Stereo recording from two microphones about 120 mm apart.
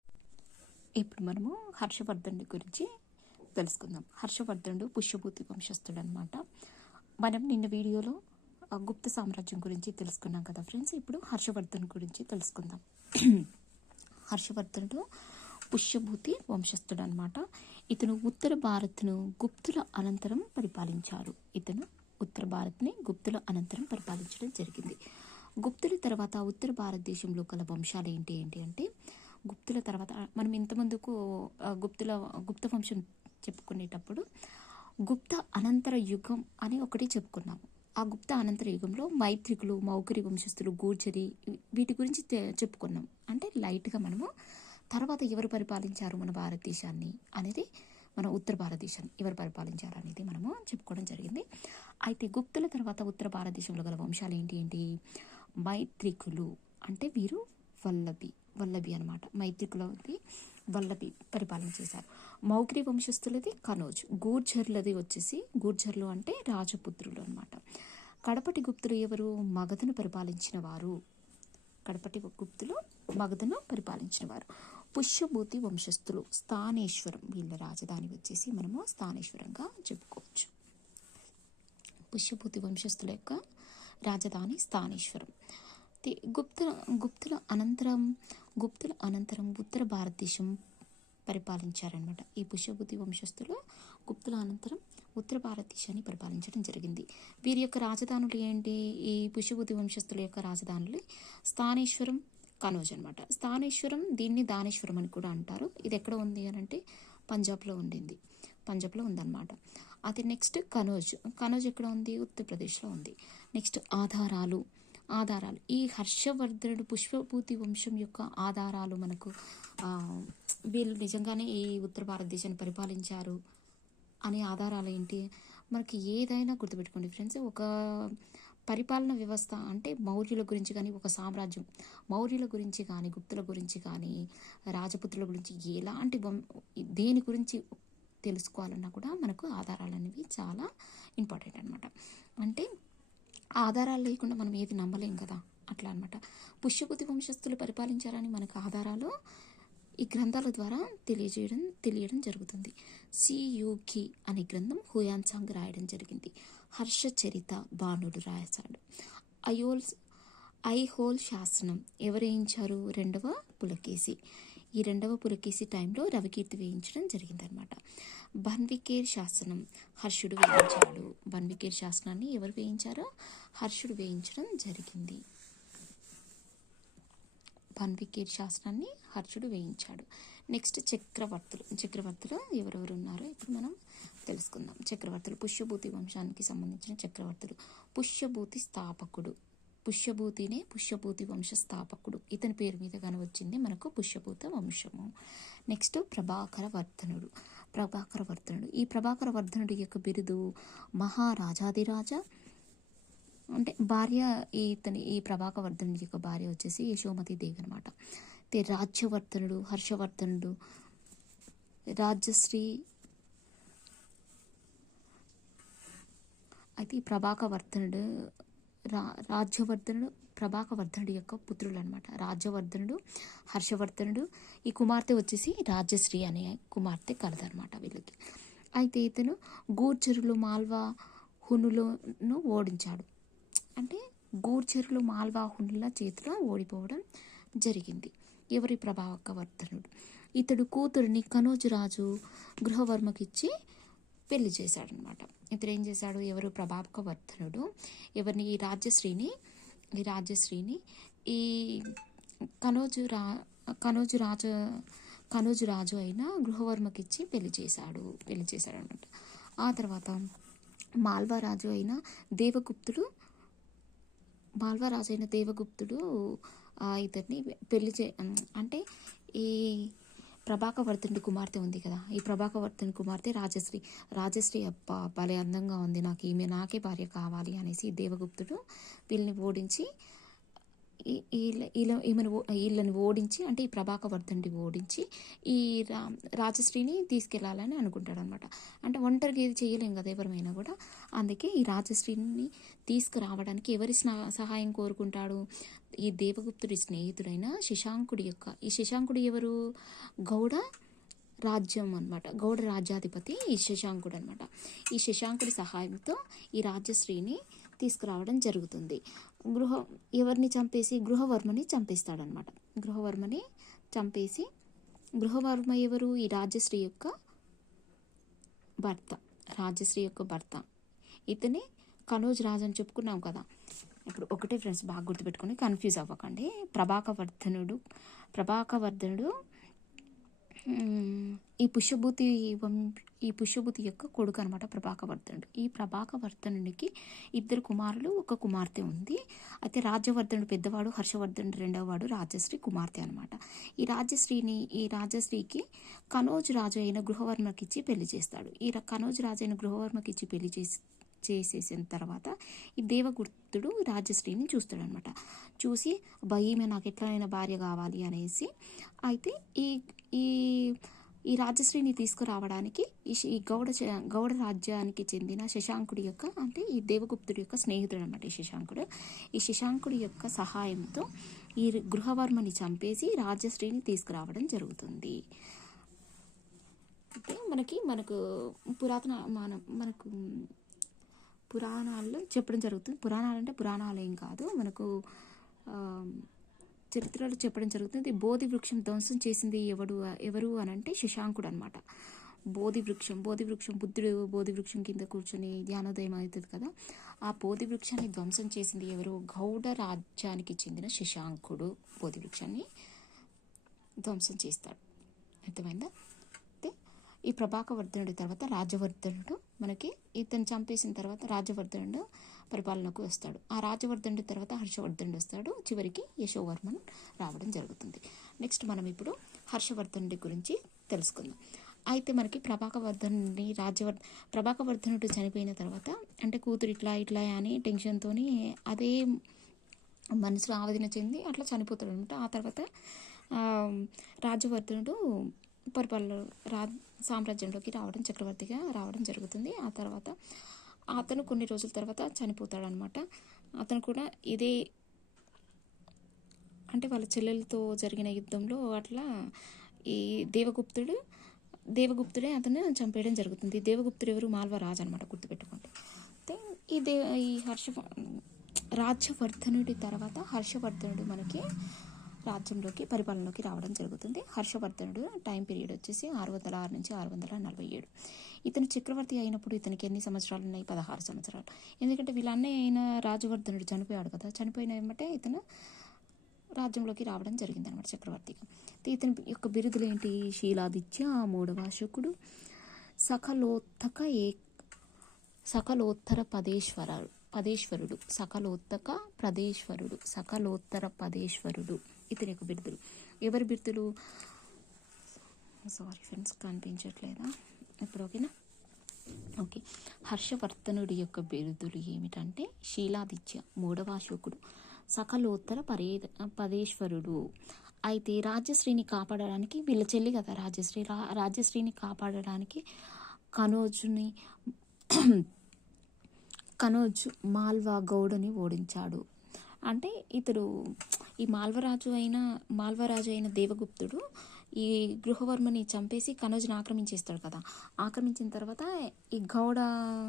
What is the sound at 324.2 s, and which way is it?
Speech, 20° left (ahead or behind).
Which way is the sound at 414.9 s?
35° left (ahead or behind).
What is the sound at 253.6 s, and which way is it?
A woman's voice, 30° left (ahead or behind).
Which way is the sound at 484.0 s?
15° left (ahead or behind).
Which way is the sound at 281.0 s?
30° left (ahead or behind).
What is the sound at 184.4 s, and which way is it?
Speech, 25° left (ahead or behind).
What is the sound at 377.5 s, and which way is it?
Speech, 35° left (ahead or behind).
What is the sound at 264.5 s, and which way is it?
A woman's voice, 30° left (ahead or behind).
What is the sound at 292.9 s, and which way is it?
Speech, 40° left (ahead or behind).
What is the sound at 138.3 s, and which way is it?
A woman's voice, 30° left (ahead or behind).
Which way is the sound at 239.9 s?
15° left (ahead or behind).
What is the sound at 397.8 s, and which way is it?
A woman's voice, 35° left (ahead or behind).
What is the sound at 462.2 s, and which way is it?
Speech, 30° left (ahead or behind).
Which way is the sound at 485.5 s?
35° left (ahead or behind).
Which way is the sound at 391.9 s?
20° left (ahead or behind).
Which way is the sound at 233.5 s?
35° left (ahead or behind).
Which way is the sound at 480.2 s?
10° left (ahead or behind).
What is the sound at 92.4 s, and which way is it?
Speech, 40° left (ahead or behind).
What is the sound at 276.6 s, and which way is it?
A woman's voice, 30° left (ahead or behind).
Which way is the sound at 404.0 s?
35° left (ahead or behind).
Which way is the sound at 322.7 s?
35° left (ahead or behind).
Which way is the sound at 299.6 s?
40° left (ahead or behind).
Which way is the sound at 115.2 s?
45° left (ahead or behind).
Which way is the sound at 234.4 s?
20° left (ahead or behind).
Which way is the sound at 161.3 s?
45° left (ahead or behind).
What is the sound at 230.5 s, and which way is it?
Speech, 30° left (ahead or behind).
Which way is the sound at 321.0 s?
40° left (ahead or behind).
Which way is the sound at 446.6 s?
65° left (ahead or behind).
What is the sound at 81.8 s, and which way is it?
Speech, 35° left (ahead or behind).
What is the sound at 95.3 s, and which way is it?
Speech, 40° left (ahead or behind).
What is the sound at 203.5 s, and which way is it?
A woman's voice, 20° left (ahead or behind).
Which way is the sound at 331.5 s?
20° left (ahead or behind).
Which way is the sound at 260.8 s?
15° left (ahead or behind).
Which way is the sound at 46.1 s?
20° left (ahead or behind).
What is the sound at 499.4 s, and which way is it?
Speech, 15° left (ahead or behind).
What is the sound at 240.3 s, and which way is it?
A woman's voice, 30° left (ahead or behind).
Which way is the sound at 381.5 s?
25° left (ahead or behind).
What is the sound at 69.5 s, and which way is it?
Speech, 25° left (ahead or behind).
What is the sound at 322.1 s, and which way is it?
A woman's voice, 40° left (ahead or behind).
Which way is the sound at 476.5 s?
30° left (ahead or behind).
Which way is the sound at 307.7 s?
30° left (ahead or behind).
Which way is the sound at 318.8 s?
40° left (ahead or behind).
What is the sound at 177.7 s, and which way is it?
A woman's voice, 35° left (ahead or behind).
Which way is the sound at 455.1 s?
35° left (ahead or behind).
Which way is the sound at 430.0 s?
35° left (ahead or behind).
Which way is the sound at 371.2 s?
5° left (ahead or behind).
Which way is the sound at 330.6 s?
10° left (ahead or behind).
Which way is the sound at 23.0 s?
10° left (ahead or behind).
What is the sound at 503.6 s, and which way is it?
A woman's voice, 10° right (ahead or behind).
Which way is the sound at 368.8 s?
20° left (ahead or behind).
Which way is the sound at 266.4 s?
35° left (ahead or behind).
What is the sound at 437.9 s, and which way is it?
Speech, 40° left (ahead or behind).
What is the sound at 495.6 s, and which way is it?
A woman's voice, 25° left (ahead or behind).